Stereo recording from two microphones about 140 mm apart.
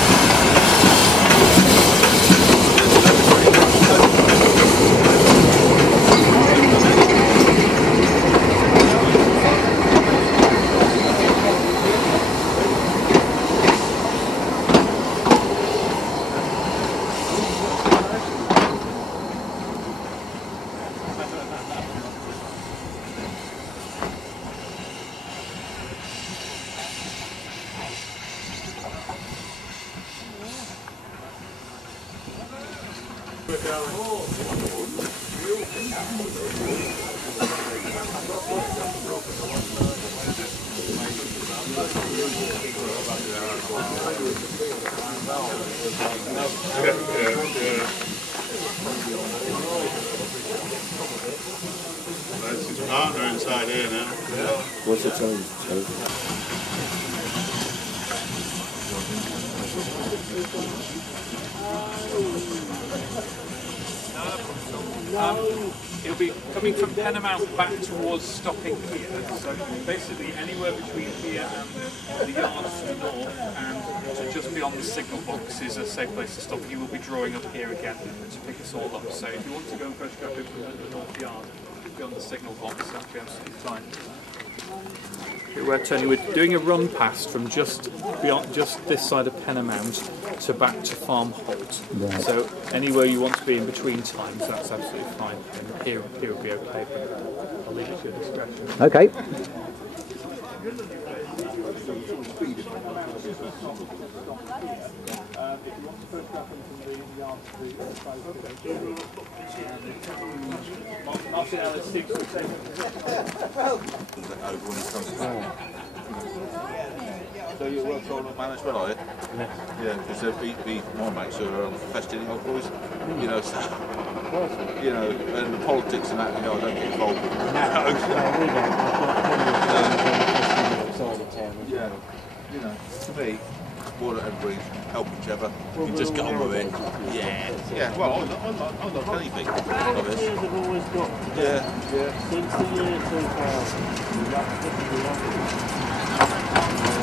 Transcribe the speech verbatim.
That's his partner inside here now. What's it telling you? Um, it'll be coming from Penamount back towards stopping here, so basically anywhere between here and the yards to the north and to just beyond the signal box is a safe place to stop. You will be drawing up here again to pick us all up, so if you want to go and photograph it from the north yard beyond the signal box, that'll be absolutely fine. We're turning, we're doing a run past from just beyond, just this side of Penamount to back to Farm Holt. Right. So anywhere you want to be in between times, that's absolutely fine. And here, here will be okay. But I'll leave it to your discretion. Okay. Martin Ellis six or seven. So you work on a man as well, are you? Yeah. Yeah, because uh, we, we, my mates are um, Festinian old boys, you know, so, you know, and the politics and that, you know, I don't get involved with. No, no, we don't. Yeah, you know, to me, water and breathe, help each other. Well, you just get on with it. Yeah. Yeah, well, I love, I love, I love anything. Years have always got together. Yeah, yeah. Since the year two thousand,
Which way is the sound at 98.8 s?
20° right (ahead or behind).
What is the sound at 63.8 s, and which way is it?
Speech, centre (ahead or behind).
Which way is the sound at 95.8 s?
20° right (ahead or behind).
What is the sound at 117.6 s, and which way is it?
Speech, 5° left (ahead or behind).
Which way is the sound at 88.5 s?
20° right (ahead or behind).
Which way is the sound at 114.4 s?
Centre (ahead or behind).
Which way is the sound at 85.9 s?
20° right (ahead or behind).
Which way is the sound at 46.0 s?
5° left (ahead or behind).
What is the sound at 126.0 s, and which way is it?
Vehicle, 5° left (ahead or behind).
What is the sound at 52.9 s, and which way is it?
Speech, 5° left (ahead or behind).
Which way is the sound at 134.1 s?
5° left (ahead or behind).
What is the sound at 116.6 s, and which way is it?
Chatter, 5° left (ahead or behind).